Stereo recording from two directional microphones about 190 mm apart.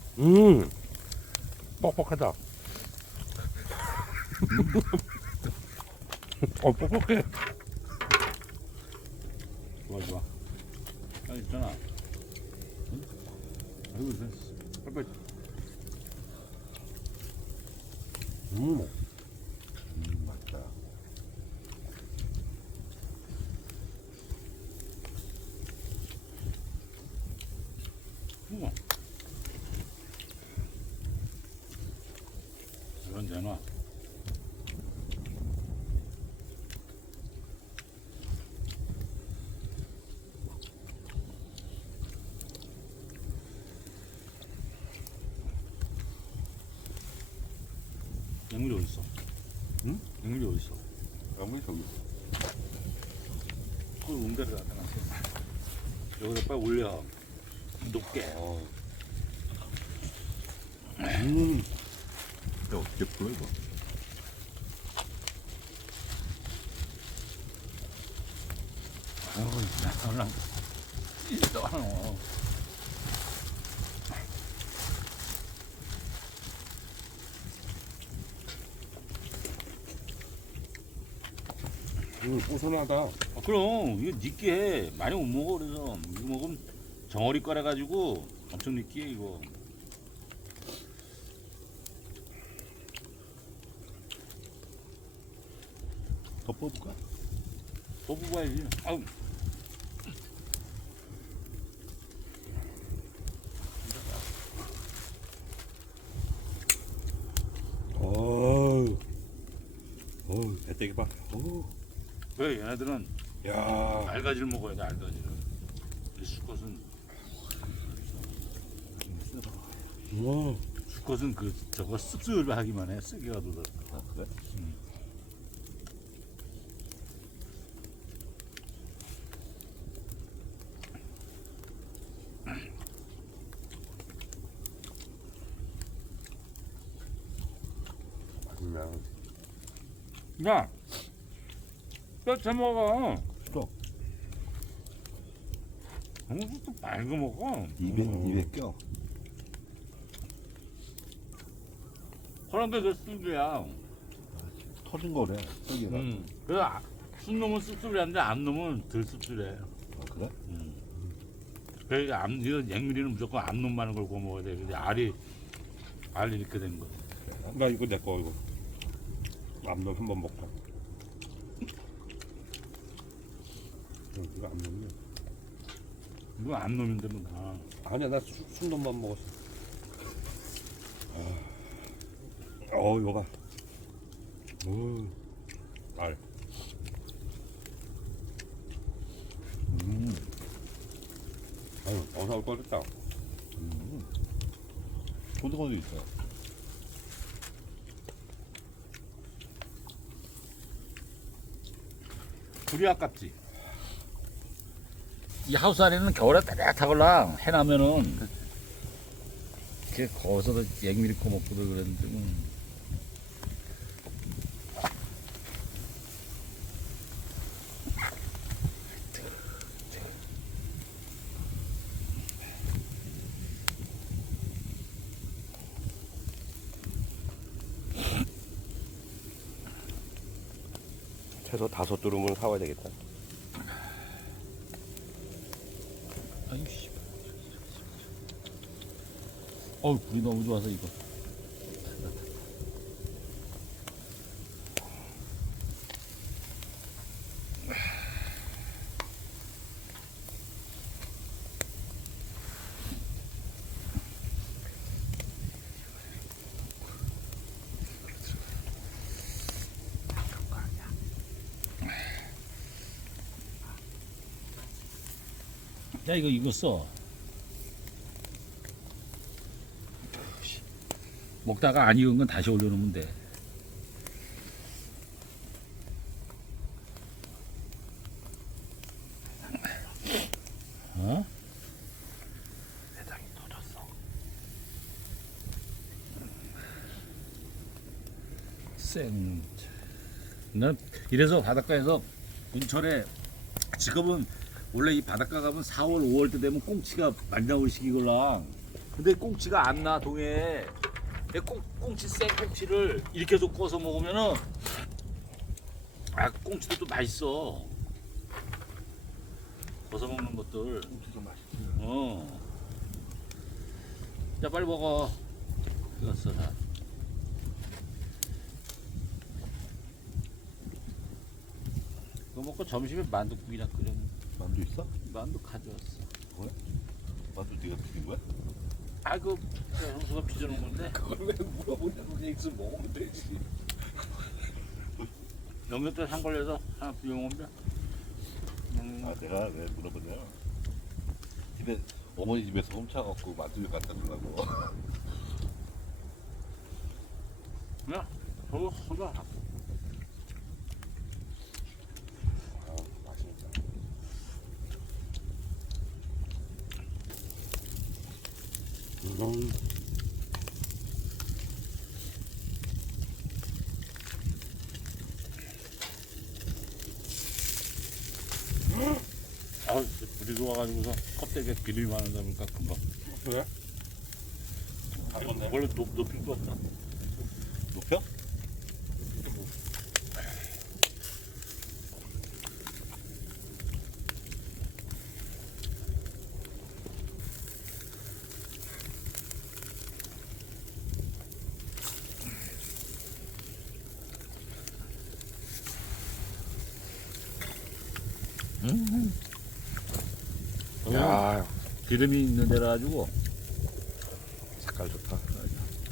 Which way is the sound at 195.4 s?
30° left (ahead or behind).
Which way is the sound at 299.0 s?
20° right (ahead or behind).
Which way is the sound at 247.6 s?
60° right (ahead or behind).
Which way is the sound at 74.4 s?
15° left (ahead or behind).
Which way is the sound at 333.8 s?
30° right (ahead or behind).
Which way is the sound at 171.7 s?
40° right (ahead or behind).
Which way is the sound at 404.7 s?
Centre (ahead or behind).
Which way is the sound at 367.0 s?
5° right (ahead or behind).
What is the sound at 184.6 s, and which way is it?
Speech, 40° right (ahead or behind).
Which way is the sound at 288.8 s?
60° right (ahead or behind).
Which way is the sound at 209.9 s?
55° right (ahead or behind).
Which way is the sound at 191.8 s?
35° right (ahead or behind).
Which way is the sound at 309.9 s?
Centre (ahead or behind).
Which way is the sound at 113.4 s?
40° right (ahead or behind).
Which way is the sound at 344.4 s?
30° left (ahead or behind).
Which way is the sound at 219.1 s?
45° right (ahead or behind).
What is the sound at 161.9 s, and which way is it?
Speech, centre (ahead or behind).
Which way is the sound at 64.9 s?
30° left (ahead or behind).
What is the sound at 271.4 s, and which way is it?
Speech, 65° right (ahead or behind).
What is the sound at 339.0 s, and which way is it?
Speech, 35° left (ahead or behind).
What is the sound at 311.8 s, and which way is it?
Speech, centre (ahead or behind).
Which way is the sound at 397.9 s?
Centre (ahead or behind).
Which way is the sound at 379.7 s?
Centre (ahead or behind).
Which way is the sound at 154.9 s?
30° left (ahead or behind).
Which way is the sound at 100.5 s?
10° right (ahead or behind).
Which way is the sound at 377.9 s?
35° left (ahead or behind).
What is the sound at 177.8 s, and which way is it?
Speech, 35° right (ahead or behind).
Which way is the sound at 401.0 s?
5° right (ahead or behind).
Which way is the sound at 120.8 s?
Centre (ahead or behind).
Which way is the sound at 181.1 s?
35° right (ahead or behind).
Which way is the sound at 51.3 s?
30° left (ahead or behind).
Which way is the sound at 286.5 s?
75° right (ahead or behind).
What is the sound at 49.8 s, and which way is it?
Speech, 10° right (ahead or behind).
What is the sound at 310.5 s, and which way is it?
Speech, centre (ahead or behind).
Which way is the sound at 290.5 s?
75° right (ahead or behind).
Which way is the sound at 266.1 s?
40° right (ahead or behind).